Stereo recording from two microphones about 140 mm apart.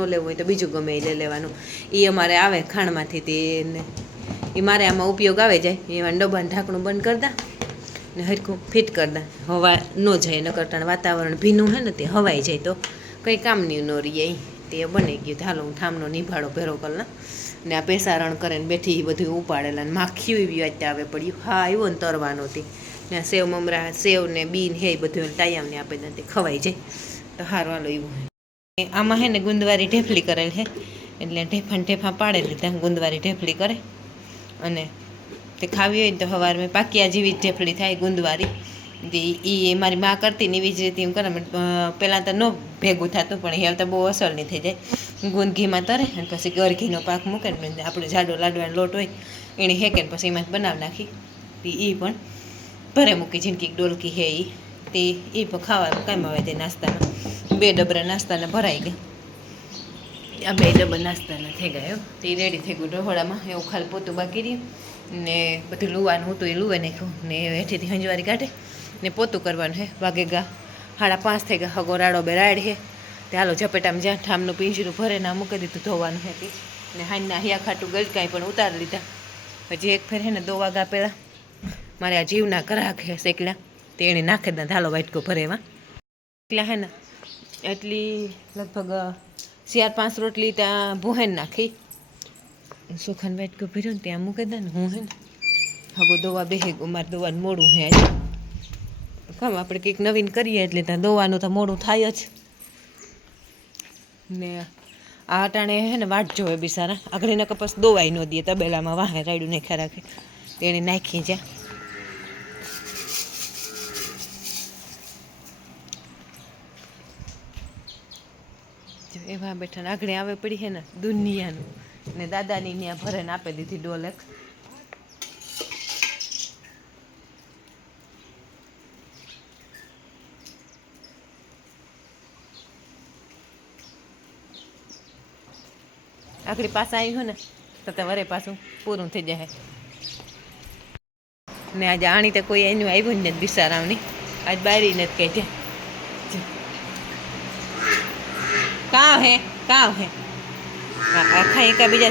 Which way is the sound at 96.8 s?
40° right (ahead or behind).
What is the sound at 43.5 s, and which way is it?
A woman's voice, 5° right (ahead or behind).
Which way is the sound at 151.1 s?
15° right (ahead or behind).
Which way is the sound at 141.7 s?
20° right (ahead or behind).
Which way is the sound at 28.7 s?
Centre (ahead or behind).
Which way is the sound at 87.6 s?
10° right (ahead or behind).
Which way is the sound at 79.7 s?
15° right (ahead or behind).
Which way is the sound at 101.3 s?
30° right (ahead or behind).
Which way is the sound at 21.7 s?
10° right (ahead or behind).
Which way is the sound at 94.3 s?
20° right (ahead or behind).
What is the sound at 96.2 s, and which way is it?
Speech, 25° right (ahead or behind).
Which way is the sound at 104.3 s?
25° right (ahead or behind).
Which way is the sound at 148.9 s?
30° right (ahead or behind).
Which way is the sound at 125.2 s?
20° right (ahead or behind).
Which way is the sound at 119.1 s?
5° right (ahead or behind).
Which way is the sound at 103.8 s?
20° right (ahead or behind).